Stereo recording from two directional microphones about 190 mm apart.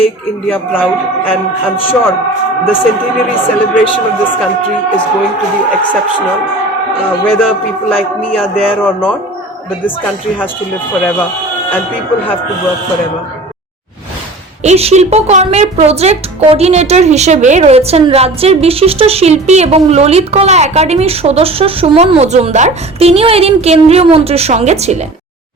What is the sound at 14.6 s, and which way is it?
A woman's voice, 35° right (ahead or behind).